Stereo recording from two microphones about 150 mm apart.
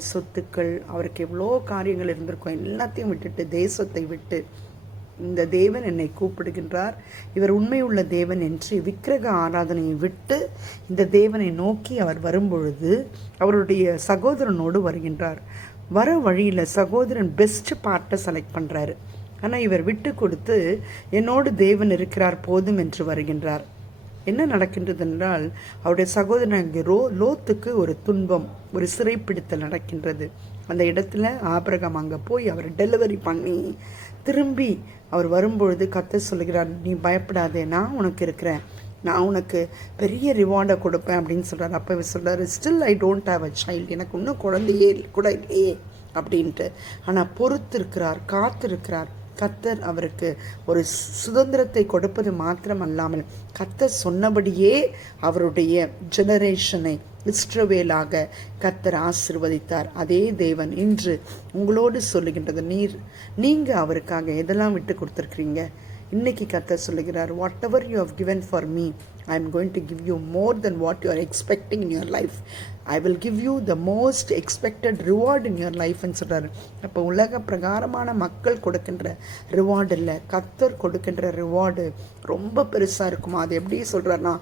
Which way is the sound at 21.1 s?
20° right (ahead or behind).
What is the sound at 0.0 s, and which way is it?
Speech, 15° right (ahead or behind).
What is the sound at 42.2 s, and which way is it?
A woman's voice, 25° right (ahead or behind).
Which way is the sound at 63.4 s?
25° right (ahead or behind).